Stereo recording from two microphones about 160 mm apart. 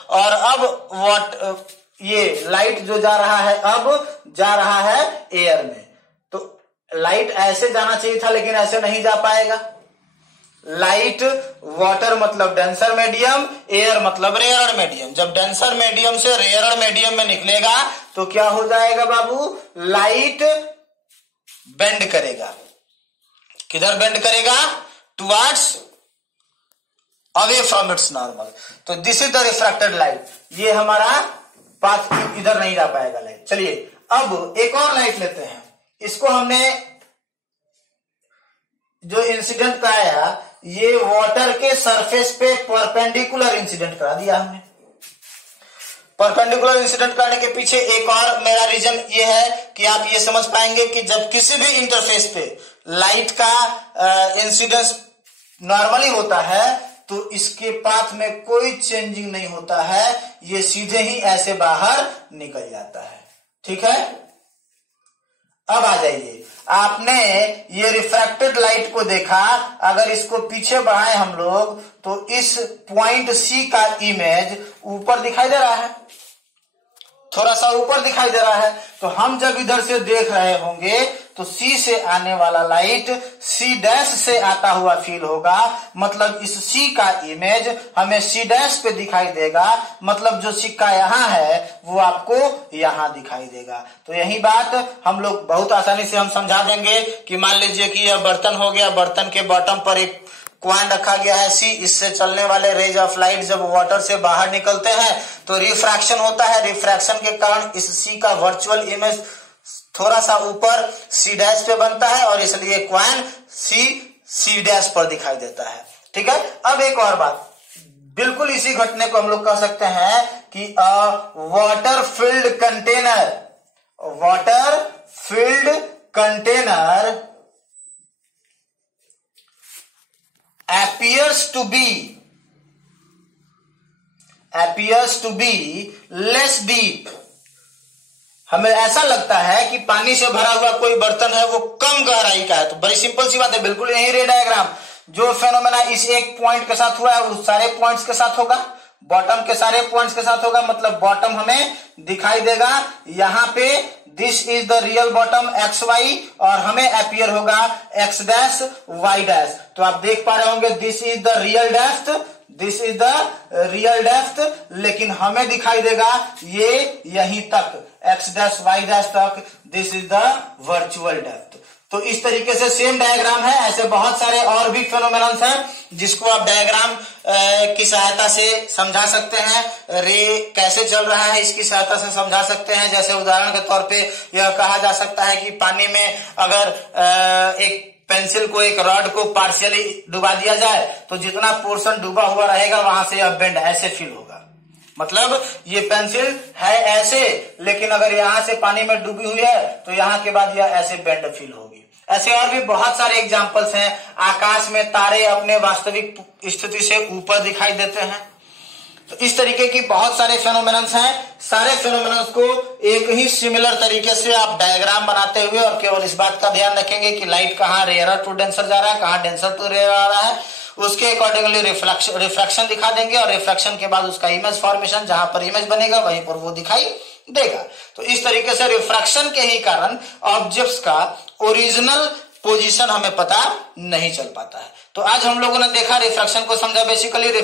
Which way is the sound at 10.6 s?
Centre (ahead or behind).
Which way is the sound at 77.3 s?
25° left (ahead or behind).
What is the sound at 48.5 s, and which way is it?
Speech, centre (ahead or behind).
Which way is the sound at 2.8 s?
20° right (ahead or behind).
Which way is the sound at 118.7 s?
Centre (ahead or behind).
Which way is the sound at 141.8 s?
5° left (ahead or behind).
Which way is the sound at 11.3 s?
Centre (ahead or behind).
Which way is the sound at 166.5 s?
5° right (ahead or behind).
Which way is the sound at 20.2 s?
Centre (ahead or behind).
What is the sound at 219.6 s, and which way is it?
A man's voice, 15° left (ahead or behind).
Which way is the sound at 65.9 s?
Centre (ahead or behind).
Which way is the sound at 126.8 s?
Centre (ahead or behind).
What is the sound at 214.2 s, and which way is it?
A man's voice, 5° left (ahead or behind).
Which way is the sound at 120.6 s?
Centre (ahead or behind).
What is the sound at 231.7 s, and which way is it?
A man's voice, 20° left (ahead or behind).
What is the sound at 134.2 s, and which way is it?
A man's voice, centre (ahead or behind).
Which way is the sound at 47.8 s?
20° left (ahead or behind).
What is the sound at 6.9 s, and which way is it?
A woman's voice, 20° right (ahead or behind).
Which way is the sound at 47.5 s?
45° left (ahead or behind).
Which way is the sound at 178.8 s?
30° left (ahead or behind).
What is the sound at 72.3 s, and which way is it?
A man's voice, 20° right (ahead or behind).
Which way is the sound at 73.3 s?
20° right (ahead or behind).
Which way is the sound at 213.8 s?
20° left (ahead or behind).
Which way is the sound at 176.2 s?
35° left (ahead or behind).